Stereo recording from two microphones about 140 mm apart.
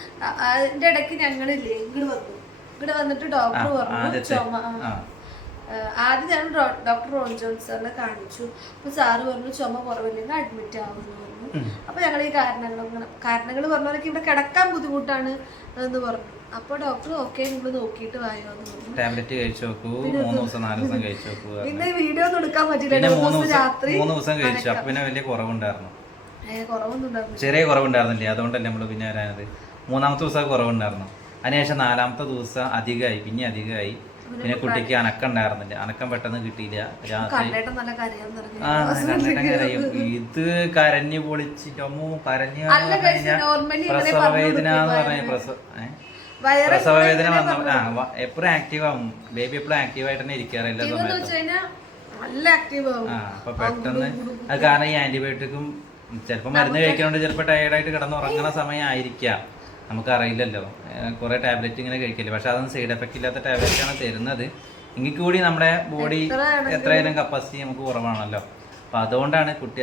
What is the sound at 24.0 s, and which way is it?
Speech, 10° left (ahead or behind).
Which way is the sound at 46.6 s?
Centre (ahead or behind).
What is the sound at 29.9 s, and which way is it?
Speech, 5° left (ahead or behind).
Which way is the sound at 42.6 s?
25° right (ahead or behind).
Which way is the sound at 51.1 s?
25° right (ahead or behind).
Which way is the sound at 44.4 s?
10° left (ahead or behind).